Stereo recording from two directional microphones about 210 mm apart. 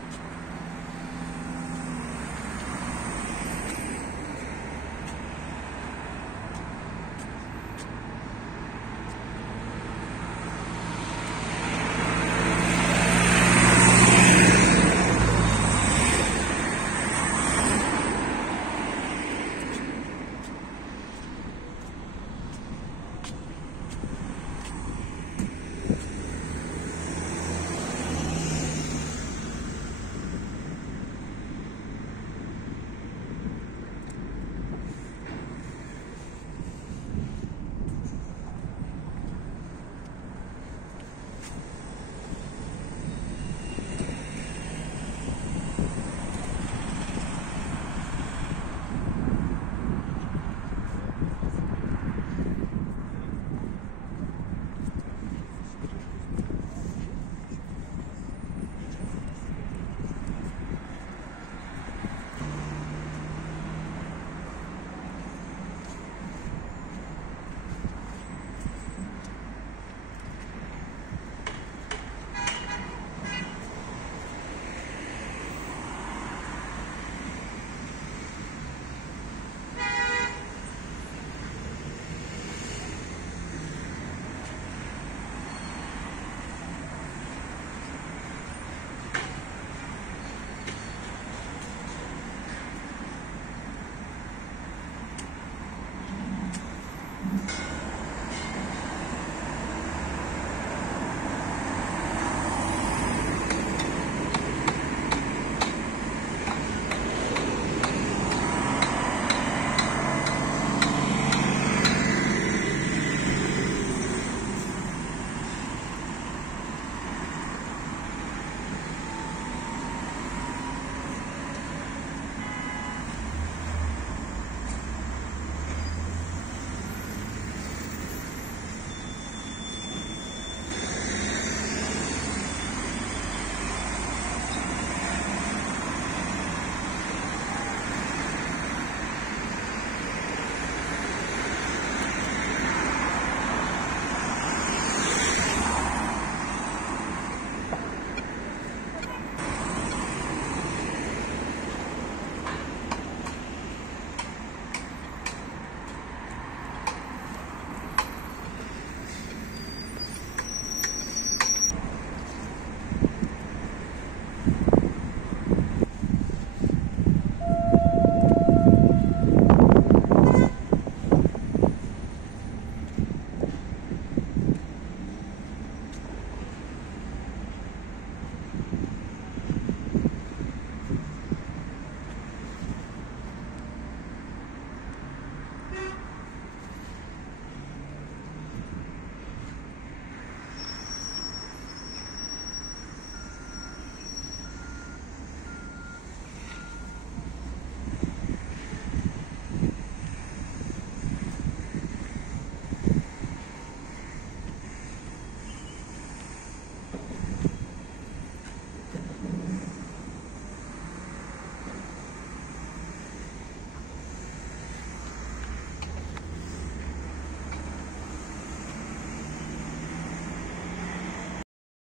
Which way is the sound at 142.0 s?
60° left (ahead or behind).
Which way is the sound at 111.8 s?
50° left (ahead or behind).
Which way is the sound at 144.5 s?
40° left (ahead or behind).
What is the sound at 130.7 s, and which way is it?
Vehicle, 60° left (ahead or behind).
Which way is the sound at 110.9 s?
30° left (ahead or behind).